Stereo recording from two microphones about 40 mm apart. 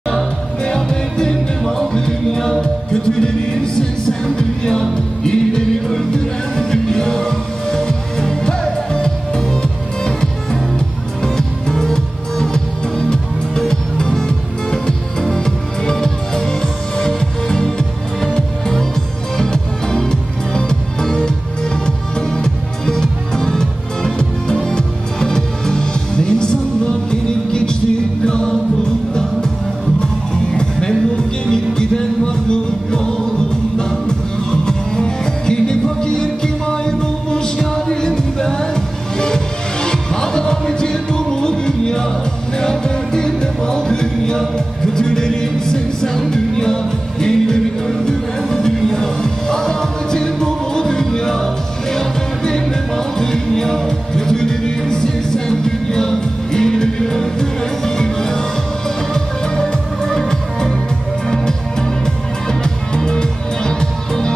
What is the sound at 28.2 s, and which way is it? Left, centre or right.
Music, left.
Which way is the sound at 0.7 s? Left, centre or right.
Centre.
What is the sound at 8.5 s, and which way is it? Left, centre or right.
Music, centre.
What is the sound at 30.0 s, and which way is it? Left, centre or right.
Music, centre.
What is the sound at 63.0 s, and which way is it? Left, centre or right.
Music, centre.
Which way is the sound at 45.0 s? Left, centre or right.
Centre.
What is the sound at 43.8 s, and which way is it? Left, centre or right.
Chant, centre.